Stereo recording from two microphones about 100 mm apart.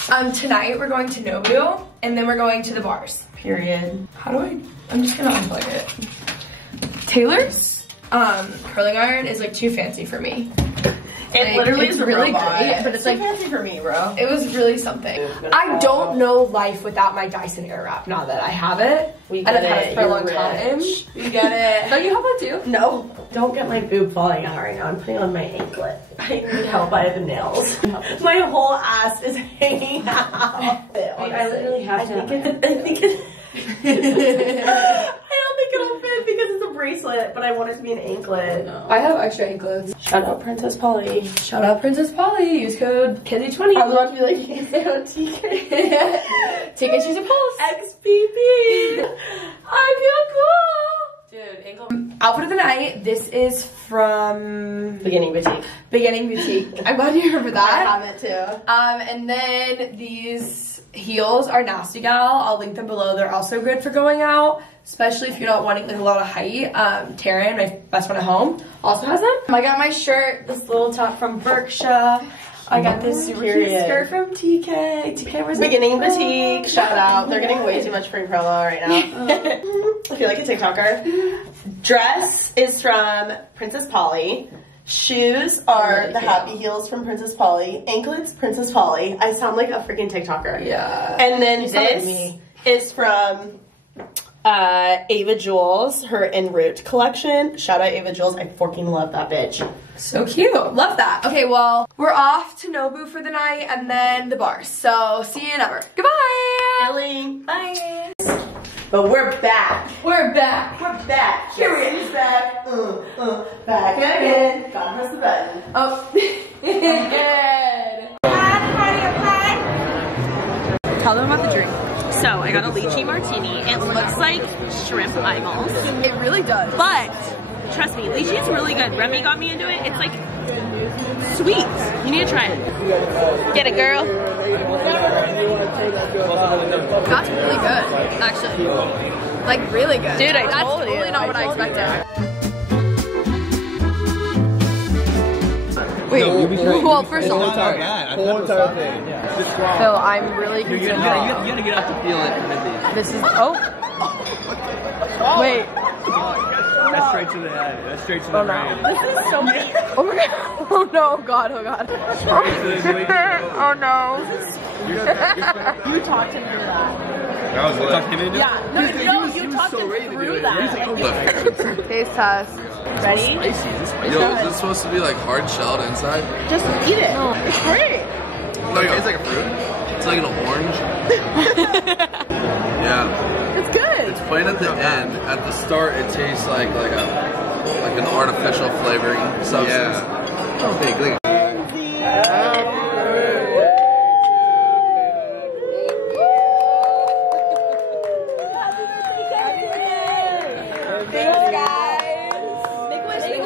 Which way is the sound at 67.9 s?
15° left (ahead or behind).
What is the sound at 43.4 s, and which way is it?
Speech, 20° right (ahead or behind).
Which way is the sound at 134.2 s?
20° right (ahead or behind).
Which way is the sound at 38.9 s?
20° right (ahead or behind).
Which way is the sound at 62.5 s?
20° left (ahead or behind).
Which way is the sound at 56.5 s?
20° right (ahead or behind).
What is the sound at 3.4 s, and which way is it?
Speech, 20° right (ahead or behind).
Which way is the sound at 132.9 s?
20° right (ahead or behind).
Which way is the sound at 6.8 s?
20° right (ahead or behind).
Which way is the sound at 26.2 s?
15° right (ahead or behind).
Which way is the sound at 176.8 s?
15° right (ahead or behind).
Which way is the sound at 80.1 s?
15° right (ahead or behind).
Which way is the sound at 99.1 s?
20° right (ahead or behind).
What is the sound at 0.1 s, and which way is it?
A woman's voice, 20° right (ahead or behind).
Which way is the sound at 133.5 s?
10° left (ahead or behind).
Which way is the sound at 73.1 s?
20° left (ahead or behind).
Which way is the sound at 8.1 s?
20° right (ahead or behind).